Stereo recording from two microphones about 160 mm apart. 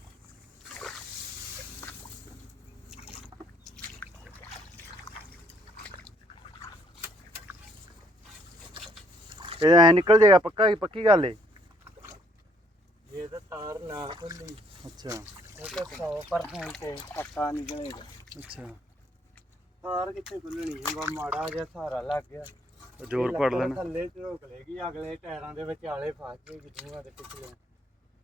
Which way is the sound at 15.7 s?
5° left (ahead or behind).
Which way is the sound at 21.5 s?
Centre (ahead or behind).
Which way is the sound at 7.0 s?
10° right (ahead or behind).